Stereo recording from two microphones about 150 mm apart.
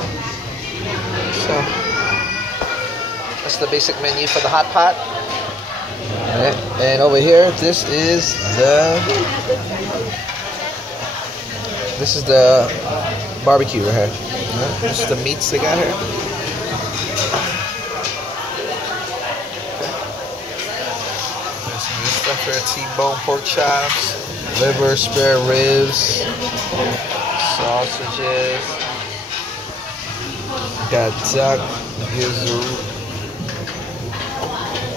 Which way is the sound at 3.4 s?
15° right (ahead or behind).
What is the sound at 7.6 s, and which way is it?
Speech, 5° right (ahead or behind).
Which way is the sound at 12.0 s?
10° right (ahead or behind).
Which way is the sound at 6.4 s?
25° right (ahead or behind).